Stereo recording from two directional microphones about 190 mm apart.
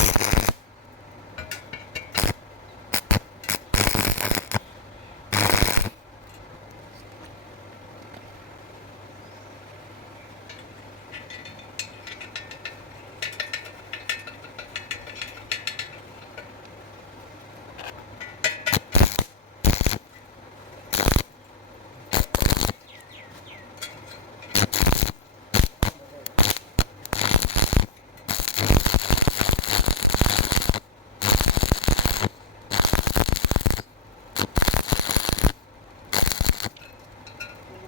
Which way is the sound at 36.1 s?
25° left (ahead or behind).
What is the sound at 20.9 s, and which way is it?
Ratchet, 35° left (ahead or behind).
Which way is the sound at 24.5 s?
30° left (ahead or behind).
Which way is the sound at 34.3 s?
25° left (ahead or behind).